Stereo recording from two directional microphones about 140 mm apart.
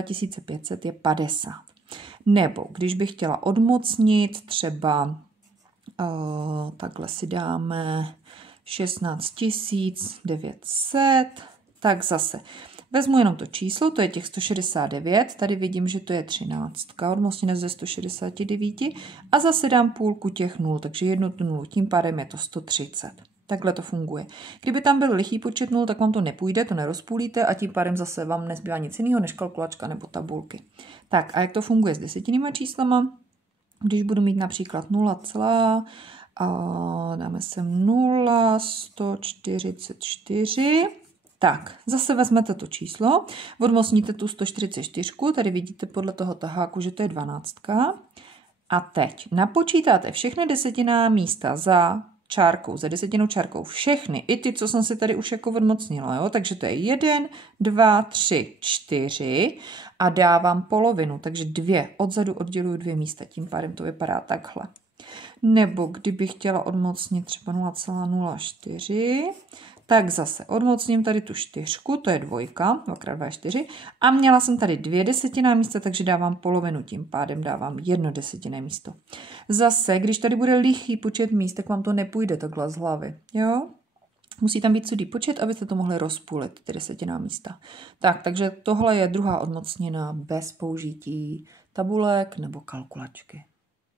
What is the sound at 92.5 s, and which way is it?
Speech, 15° right (ahead or behind).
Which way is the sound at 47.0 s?
40° right (ahead or behind).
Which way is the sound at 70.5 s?
35° right (ahead or behind).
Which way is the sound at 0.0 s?
40° right (ahead or behind).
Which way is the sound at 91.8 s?
30° right (ahead or behind).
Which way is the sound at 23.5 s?
30° right (ahead or behind).